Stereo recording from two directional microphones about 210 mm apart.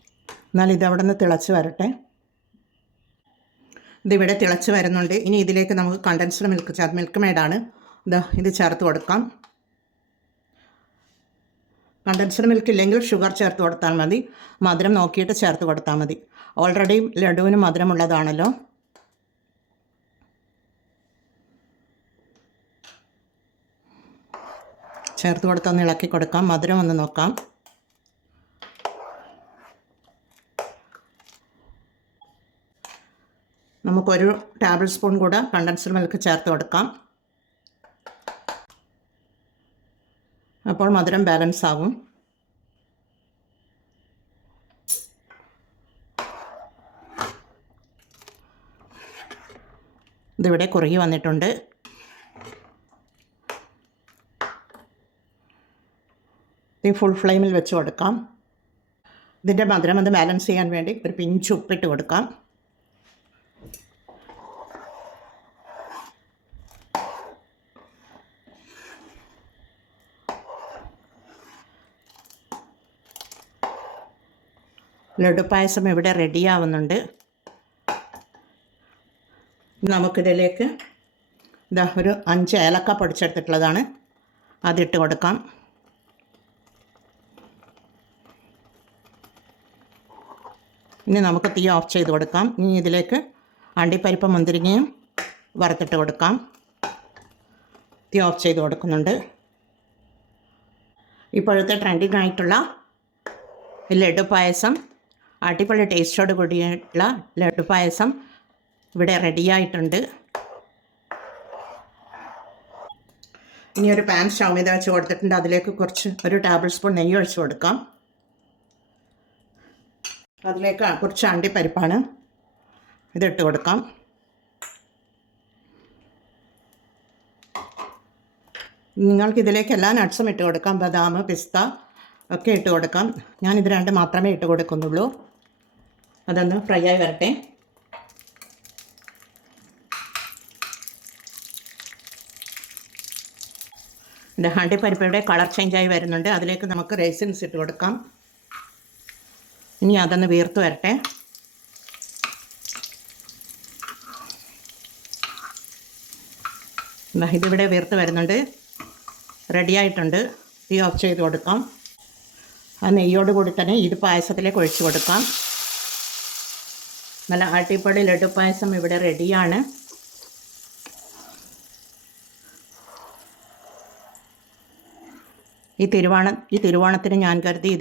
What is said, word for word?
എന്നാൽ ഇതവിടെ നിന്ന് തിളച്ച് വരട്ടെ. ഇതിവിടെ തിളച്ച് വരുന്നുണ്ട്. ഇനി ഇതിലേക്ക് നമുക്ക് കണ്ടൻസ്ഡ് മിൽക്ക് ചേർത്ത് മിൽക്ക് മെയ്ഡാണ് ഇത് ഇത് ചേർത്ത് കൊടുക്കാം. കണ്ടൻസ്ഡ് മിൽക്ക് ഇല്ലെങ്കിൽ ഷുഗർ ചേർത്ത് കൊടുത്താൽ മതി. മധുരം നോക്കിയിട്ട് ചേർത്ത് കൊടുത്താൽ മതി. ഓൾറെഡി ലഡുവിന് മധുരമുള്ളതാണല്ലോ. ചേർത്ത് കൊടുത്തൊന്ന് ഇളക്കി കൊടുക്കാം. മധുരം ഒന്ന് നോക്കാം. നമുക്കൊരു ടേബിൾ സ്പൂൺ കൂടെ കണ്ടൻസ്ഡ് മിൽക്ക് ചേർത്ത് കൊടുക്കാം. അപ്പോൾ മധുരം ബാലൻസ് ആകും. ഇതിവിടെ കുറുകി വന്നിട്ടുണ്ട്. ഇത് ഫുൾ ഫ്ലെയിമിൽ വെച്ച് കൊടുക്കാം. ഇതിൻ്റെ മധുരം അത് ബാലൻസ് ചെയ്യാൻ വേണ്ടി ഒരു പിഞ്ച് ഉപ്പിട്ട് കൊടുക്കാം. ലഡു പായസം ഇവിടെ റെഡിയാവുന്നുണ്ട്. നമുക്കിതിലേക്ക് ഇതാ ഒരു അഞ്ച് ഏലക്ക പൊടിച്ചെടുത്തിട്ടുള്ളതാണ്, അതിട്ട് കൊടുക്കാം. ഇനി നമുക്ക് തീ ഓഫ് ചെയ്ത് കൊടുക്കാം. ഇനി ഇതിലേക്ക് അണ്ടിപ്പരിപ്പ് മുന്തിരിങ്ങയും വറുത്തിട്ട് കൊടുക്കാം. തീ ഓഫ് ചെയ്ത് കൊടുക്കുന്നുണ്ട്. ഇപ്പോഴത്തെ ട്രെൻഡിങ് ആയിട്ടുള്ള ലഡു പായസം, അടിപൊളി ടേസ്റ്റോട് കൂടിയുള്ള ലഡു പായസം ഇവിടെ റെഡിയായിട്ടുണ്ട്. ഇനി ഒരു പാൻ സ്റ്റൗ మీద വെച്ച് കൊടുത്തിട്ടുണ്ട്. അതിലേക്ക് കുറച്ച് ഒരു ടേബിൾ സ്പൂൺ നെയ്യ് ഒഴിച്ച് കൊടുക്കാം. അതിലേക്ക് കുറച്ച് അണ്ടിപ്പരിപ്പാണ്, ഇതിട്ട് കൊടുക്കാം. നിങ്ങൾക്കിതിലേക്ക് എല്ലാ നട്ട്സും ഇട്ട് കൊടുക്കാം. ബദാം, പിസ്ത ഒക്കെ ഇട്ട് കൊടുക്കാം. ഞാനിത് രണ്ട് മാത്രമേ ഇട്ട് കൊടുക്കുന്നുള്ളൂ. അതൊന്ന് ഫ്രൈ ആയി വരട്ടെ. ഇത് അണ്ടിപ്പരിപ്പയുടെ കളർ ചേഞ്ചായി വരുന്നുണ്ട്. അതിലേക്ക് നമുക്ക് റൈസിൻസ് ഇട്ട് കൊടുക്കാം. ഇനി അതൊന്ന് വീർത്ത് വരട്ടെ. ഇതിവിടെ വീർത്ത് വരുന്നുണ്ട്, റെഡിയായിട്ടുണ്ട്. തീ ഓഫ് ചെയ്ത് കൊടുക്കാം. ആ നെയ്യോട് കൂടി തന്നെ ഇത് പായസത്തിലേക്ക് ഒഴിച്ച് കൊടുക്കാം. നല്ല അടിപൊളി ലഡു പായസം ഇവിടെ റെഡിയാണ്. ഈ തിരുവോണ ഈ തിരുവോണത്തിന് ഞാൻ കരുതി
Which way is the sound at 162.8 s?
40° right (ahead or behind).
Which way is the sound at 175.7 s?
50° right (ahead or behind).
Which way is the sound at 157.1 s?
55° right (ahead or behind).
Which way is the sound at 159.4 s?
50° right (ahead or behind).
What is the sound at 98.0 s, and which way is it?
Speech, 40° right (ahead or behind).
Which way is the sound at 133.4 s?
45° right (ahead or behind).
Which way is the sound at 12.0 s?
55° right (ahead or behind).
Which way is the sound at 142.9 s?
5° left (ahead or behind).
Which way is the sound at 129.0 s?
50° right (ahead or behind).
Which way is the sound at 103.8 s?
50° right (ahead or behind).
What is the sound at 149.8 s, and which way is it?
Speech, 50° right (ahead or behind).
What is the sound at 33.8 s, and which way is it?
Speech, 50° right (ahead or behind).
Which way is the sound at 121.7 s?
30° right (ahead or behind).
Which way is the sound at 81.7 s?
45° right (ahead or behind).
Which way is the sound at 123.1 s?
45° right (ahead or behind).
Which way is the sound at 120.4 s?
50° right (ahead or behind).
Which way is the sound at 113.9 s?
55° right (ahead or behind).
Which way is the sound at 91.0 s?
50° right (ahead or behind).